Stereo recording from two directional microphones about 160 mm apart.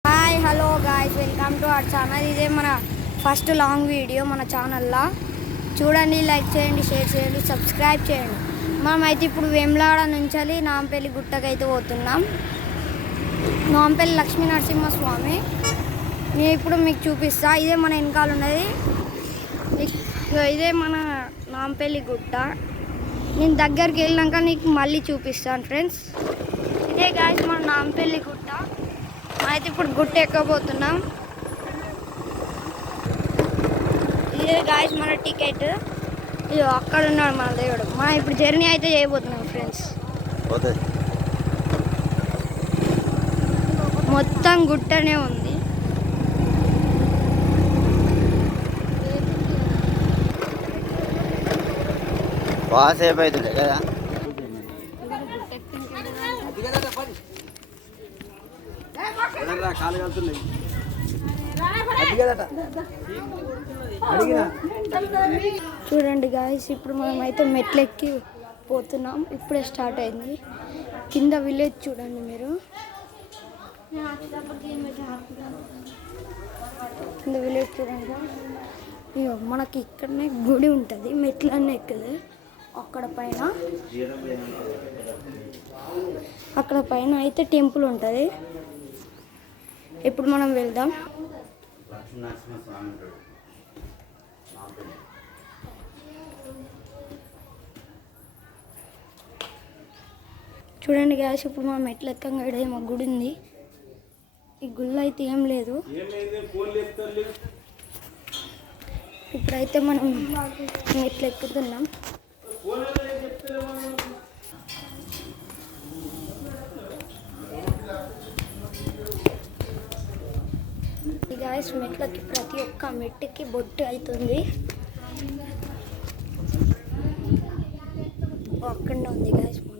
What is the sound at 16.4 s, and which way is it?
A woman's voice, 10° left (ahead or behind).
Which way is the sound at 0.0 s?
15° left (ahead or behind).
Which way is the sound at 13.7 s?
5° left (ahead or behind).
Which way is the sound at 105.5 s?
15° left (ahead or behind).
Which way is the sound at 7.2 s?
15° left (ahead or behind).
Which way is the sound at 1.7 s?
10° left (ahead or behind).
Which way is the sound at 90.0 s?
5° left (ahead or behind).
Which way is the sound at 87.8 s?
15° left (ahead or behind).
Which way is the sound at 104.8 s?
5° right (ahead or behind).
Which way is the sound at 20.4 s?
Centre (ahead or behind).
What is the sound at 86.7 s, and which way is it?
A woman's voice, 30° left (ahead or behind).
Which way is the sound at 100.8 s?
Centre (ahead or behind).